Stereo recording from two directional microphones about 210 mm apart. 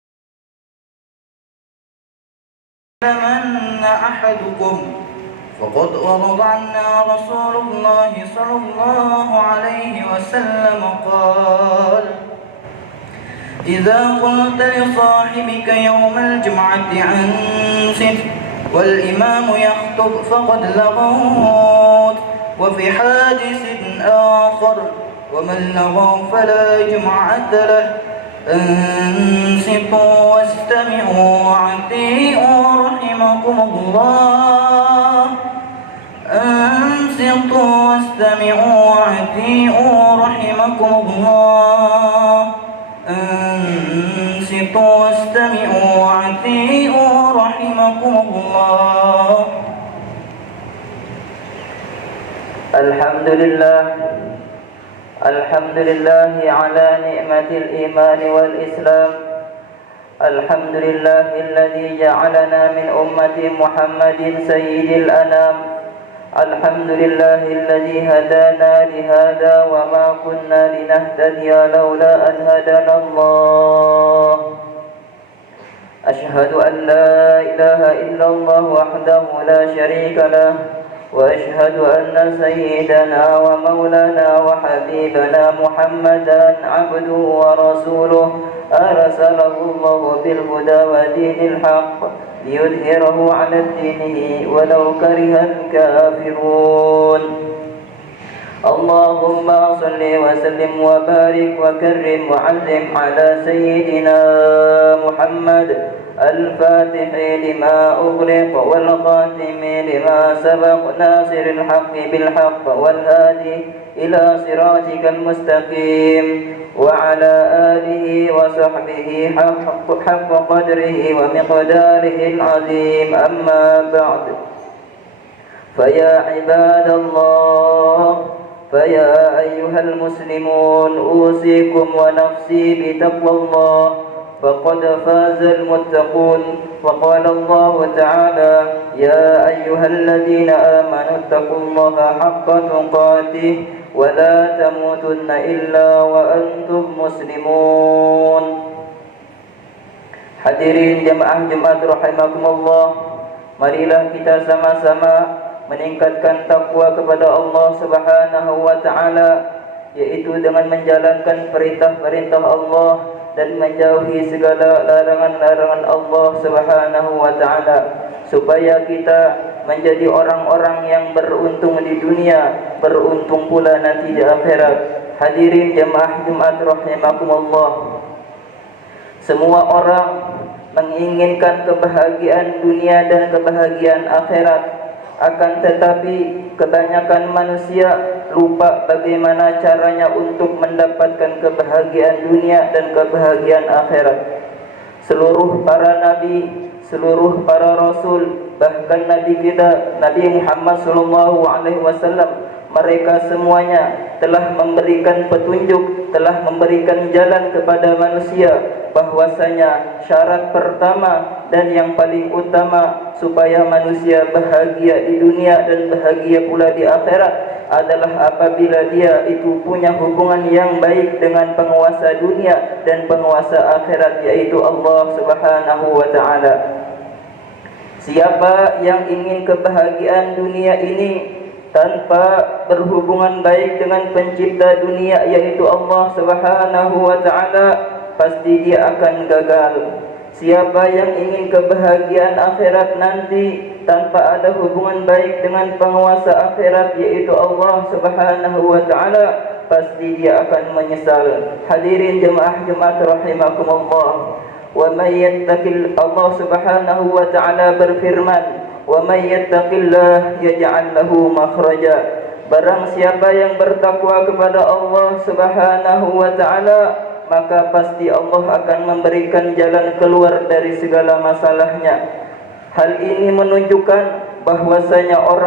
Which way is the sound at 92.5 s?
45° left (ahead or behind).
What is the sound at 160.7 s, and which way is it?
A man's voice, 45° left (ahead or behind).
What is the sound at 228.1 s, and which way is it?
A man's voice, 40° left (ahead or behind).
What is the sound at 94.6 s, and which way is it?
Speech, 40° left (ahead or behind).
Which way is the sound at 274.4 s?
45° left (ahead or behind).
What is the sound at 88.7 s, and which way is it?
Speech, 40° left (ahead or behind).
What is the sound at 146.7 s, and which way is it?
Mantra, 40° left (ahead or behind).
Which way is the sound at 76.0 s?
45° left (ahead or behind).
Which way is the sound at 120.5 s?
45° left (ahead or behind).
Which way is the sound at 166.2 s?
40° left (ahead or behind).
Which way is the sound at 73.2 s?
40° left (ahead or behind).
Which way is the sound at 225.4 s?
45° left (ahead or behind).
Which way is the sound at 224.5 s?
20° left (ahead or behind).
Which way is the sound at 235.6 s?
20° left (ahead or behind).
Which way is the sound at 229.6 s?
40° left (ahead or behind).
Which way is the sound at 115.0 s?
45° left (ahead or behind).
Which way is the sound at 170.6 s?
45° left (ahead or behind).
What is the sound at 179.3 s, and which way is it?
Mantra, 40° left (ahead or behind).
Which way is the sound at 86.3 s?
40° left (ahead or behind).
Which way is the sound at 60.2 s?
40° left (ahead or behind).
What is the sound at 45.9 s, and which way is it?
Music, 45° left (ahead or behind).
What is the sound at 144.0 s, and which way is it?
A man's voice, 45° left (ahead or behind).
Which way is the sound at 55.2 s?
45° left (ahead or behind).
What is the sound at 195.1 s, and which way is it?
A man's voice, 40° left (ahead or behind).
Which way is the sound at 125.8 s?
45° left (ahead or behind).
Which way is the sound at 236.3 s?
40° left (ahead or behind).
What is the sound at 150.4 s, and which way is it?
Mantra, 40° left (ahead or behind).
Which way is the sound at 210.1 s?
40° left (ahead or behind).